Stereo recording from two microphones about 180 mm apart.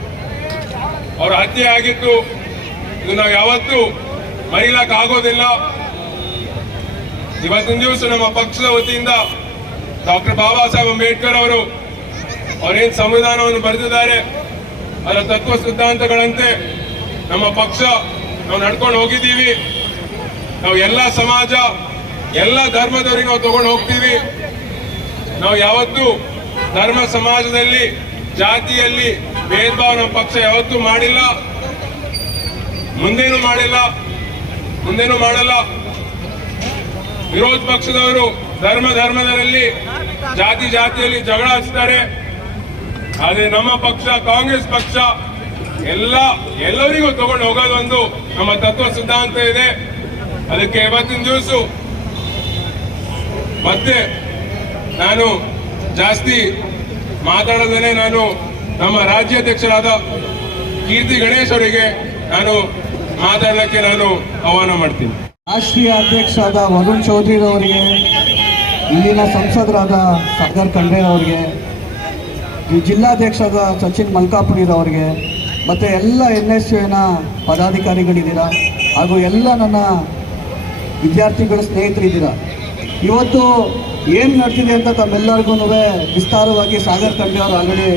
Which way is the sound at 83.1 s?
35° left (ahead or behind).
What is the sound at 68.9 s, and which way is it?
A man's voice, 50° left (ahead or behind).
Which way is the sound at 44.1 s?
40° left (ahead or behind).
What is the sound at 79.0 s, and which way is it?
A man's voice, 35° left (ahead or behind).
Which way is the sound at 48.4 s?
40° left (ahead or behind).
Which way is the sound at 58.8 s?
30° left (ahead or behind).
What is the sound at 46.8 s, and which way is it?
Speech, 40° left (ahead or behind).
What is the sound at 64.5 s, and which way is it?
Speech, 35° left (ahead or behind).